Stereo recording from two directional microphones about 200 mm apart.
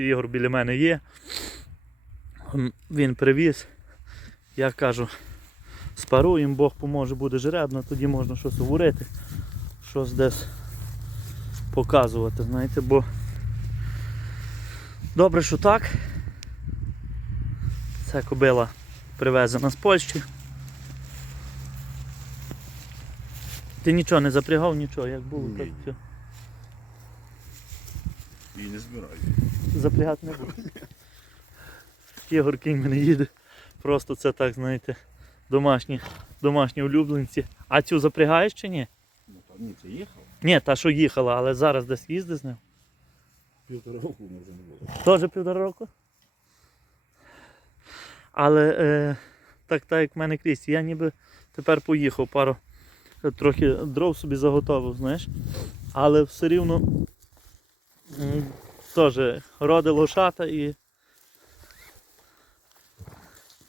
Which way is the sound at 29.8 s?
Centre (ahead or behind).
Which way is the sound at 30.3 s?
15° left (ahead or behind).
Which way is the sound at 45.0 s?
10° right (ahead or behind).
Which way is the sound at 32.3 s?
5° right (ahead or behind).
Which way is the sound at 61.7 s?
15° left (ahead or behind).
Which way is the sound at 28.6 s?
20° left (ahead or behind).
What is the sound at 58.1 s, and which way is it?
Speech, centre (ahead or behind).